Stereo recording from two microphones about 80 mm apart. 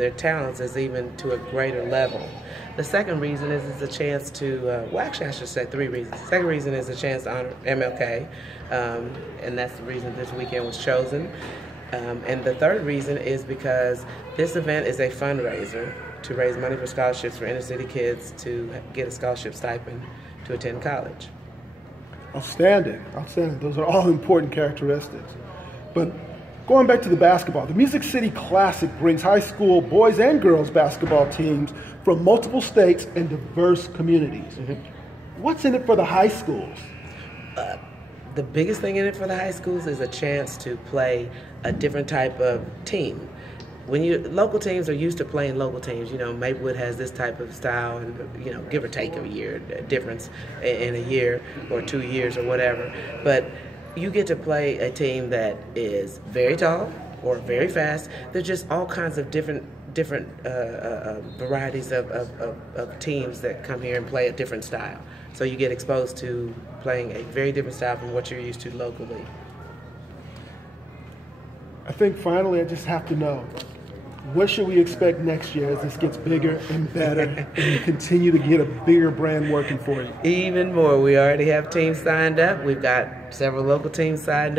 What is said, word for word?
Their talents is even to a greater level. The second reason is it's a chance to, uh, well actually I should say three reasons. The second reason is a chance to honor M L K, um, and that's the reason this weekend was chosen. Um, and the third reason is because this event is a fundraiser to raise money for scholarships for inner city kids to get a scholarship stipend to attend college. Outstanding, outstanding. Those are all important characteristics. But going back to the basketball, the Music City Classic brings high school boys and girls basketball teams from multiple states and diverse communities. Mm-hmm. What's in it for the high schools? Uh, the biggest thing in it for the high schools is a chance to play a different type of team. When you local teams are used to playing local teams, you know, Maplewood has this type of style, and you know, give or take a year a difference in a year or two years or whatever. But you get to play a team that is very tall or very fast. There's just all kinds of different different uh, uh, varieties of, of, of, of teams that come here and play a different style. So you get exposed to playing a very different style from what you're used to locally. I think finally I just have to know, what should we expect next year as this gets bigger and better and you continue to get a bigger brand working for you? Even more. We already have teams signed up. We've got several local teams signed up.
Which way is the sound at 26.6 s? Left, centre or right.
Left.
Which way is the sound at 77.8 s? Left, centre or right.
Left.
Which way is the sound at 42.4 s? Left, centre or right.
Centre.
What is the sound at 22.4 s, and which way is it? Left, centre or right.
A man's voice, left.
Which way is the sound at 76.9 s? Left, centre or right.
Left.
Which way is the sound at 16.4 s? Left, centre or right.
Centre.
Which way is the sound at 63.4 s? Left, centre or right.
Centre.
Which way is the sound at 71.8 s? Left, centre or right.
Left.